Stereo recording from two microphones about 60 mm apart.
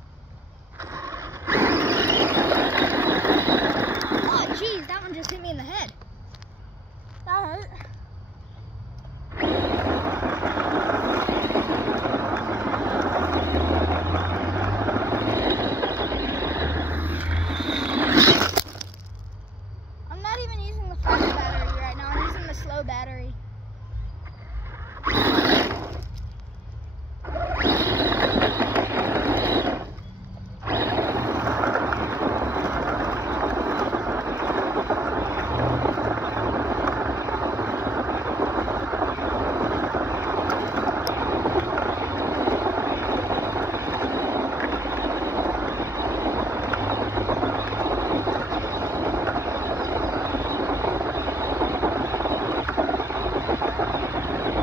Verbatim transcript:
Oh, jeez, that one just hit me in the head. That hurt. I'm not even using the fast battery right now. I'm using the slow battery.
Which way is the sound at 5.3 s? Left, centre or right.
Right.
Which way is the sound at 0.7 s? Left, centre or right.
Right.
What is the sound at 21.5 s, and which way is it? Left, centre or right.
Vehicle, right.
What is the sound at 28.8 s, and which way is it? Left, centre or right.
Skateboard, right.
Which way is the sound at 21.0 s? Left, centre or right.
Right.